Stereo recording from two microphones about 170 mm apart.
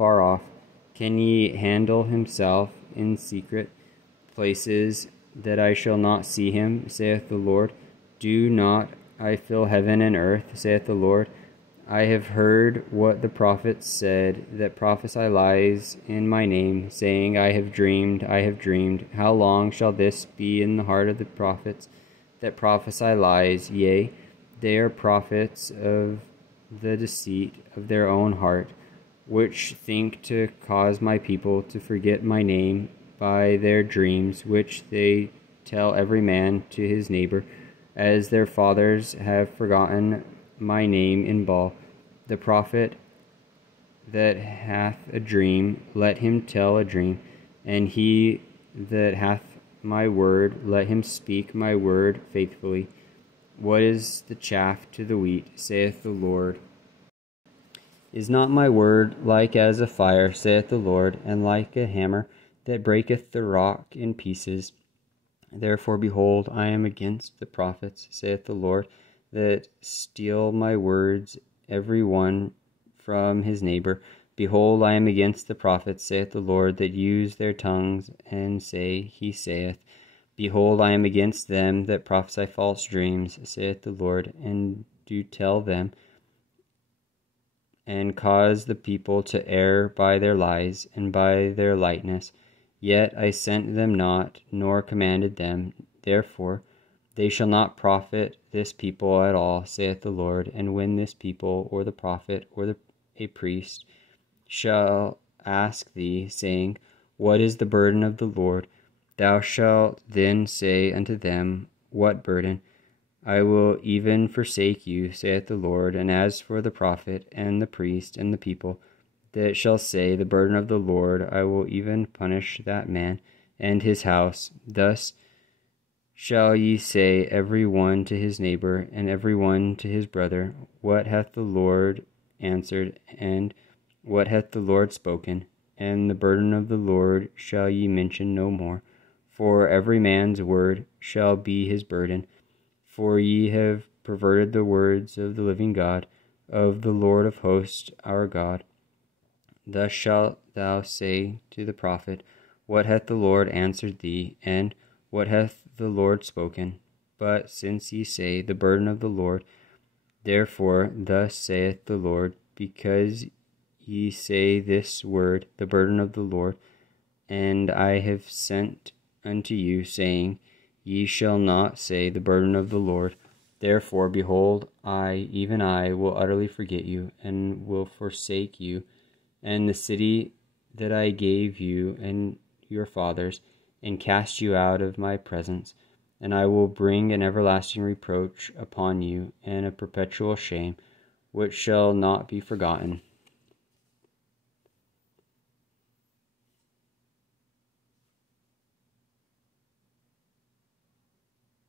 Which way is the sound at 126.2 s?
50° left (ahead or behind).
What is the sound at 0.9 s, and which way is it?
Speech, 45° left (ahead or behind).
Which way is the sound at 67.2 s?
40° left (ahead or behind).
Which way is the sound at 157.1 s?
50° left (ahead or behind).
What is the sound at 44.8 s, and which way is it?
Speech, 50° left (ahead or behind).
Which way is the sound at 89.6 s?
40° left (ahead or behind).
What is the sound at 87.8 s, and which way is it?
Speech, 40° left (ahead or behind).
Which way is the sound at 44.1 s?
50° left (ahead or behind).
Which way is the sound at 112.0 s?
50° left (ahead or behind).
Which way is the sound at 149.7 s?
50° left (ahead or behind).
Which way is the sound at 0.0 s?
50° left (ahead or behind).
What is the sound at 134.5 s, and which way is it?
Speech, 45° left (ahead or behind).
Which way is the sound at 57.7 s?
45° left (ahead or behind).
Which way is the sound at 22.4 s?
50° left (ahead or behind).